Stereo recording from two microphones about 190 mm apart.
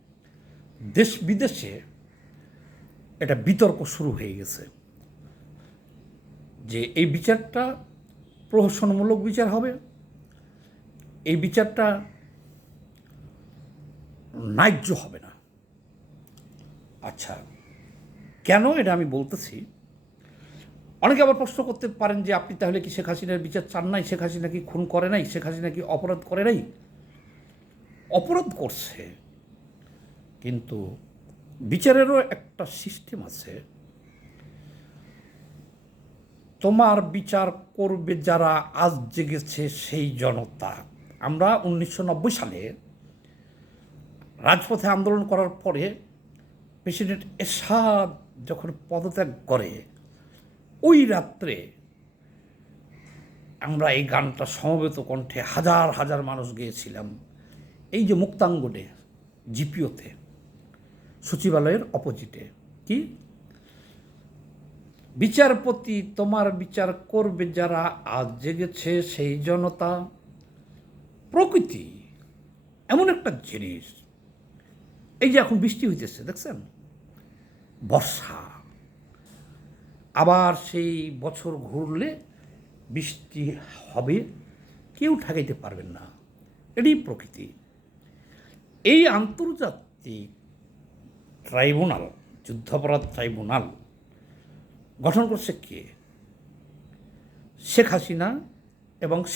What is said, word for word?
দেশ বিদেশে একটা বিতর্ক শুরু হয়ে গেছে যে এই বিচারটা প্রহসনমূলক বিচার হবে, এই বিচারটা ন্যায্য হবে না। আচ্ছা, কেন এটা আমি বলতেছি। অনেকে আবার প্রশ্ন করতে পারেন যে আপনি তাহলে কি শেখ হাসিনার বিচার চান নাই? শেখ হাসিনা কি খুন করে নাই? শেখ হাসিনা কি অপরাধ করে নাই? অপরাধ করছে, কিন্তু বিচারেরও একটা সিস্টেম আছে। তোমার বিচার করবে যারা আজ জেগেছে সেই জনতা। আমরা উনিশশো নব্বই সালে রাজপথে আন্দোলন করার পরে প্রেসিডেন্ট এরশাদ যখন পদত্যাগ করে ওই রাত্রে আমরা এই গানটা সমবেত কণ্ঠে হাজার হাজার মানুষ গেয়েছিলাম এই যে মুক্তাঙ্গনে জিপিওতে, সচিবালয়ের অপোজিটে। কি বিচারপতি তোমার বিচার করবে যারা আজ জেগেছে সেই জনতা। প্রকৃতি এমন একটা জিনিস, এই যে এখন বৃষ্টি হইতেছে দেখছেন, বর্ষা, আবার সেই বছর ঘুরলে বৃষ্টি হবে, কেউ ঠেকাইতে পারবেন না। এটাই প্রকৃতি। এই আন্তর্জাতিক ট্রাইব্যুনাল, যুদ্ধাপরাধ ট্রাইব্যুনাল গঠন করছে কে? শেখ হাসিনা এবং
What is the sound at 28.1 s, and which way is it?
Speech, 10° left (ahead or behind).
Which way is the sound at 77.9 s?
10° left (ahead or behind).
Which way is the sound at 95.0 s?
15° left (ahead or behind).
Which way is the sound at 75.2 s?
10° left (ahead or behind).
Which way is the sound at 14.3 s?
15° left (ahead or behind).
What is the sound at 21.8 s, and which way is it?
Speech, 10° left (ahead or behind).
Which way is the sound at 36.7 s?
15° left (ahead or behind).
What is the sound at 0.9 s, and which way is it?
A man's voice, 15° left (ahead or behind).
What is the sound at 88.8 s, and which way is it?
Speech, 5° left (ahead or behind).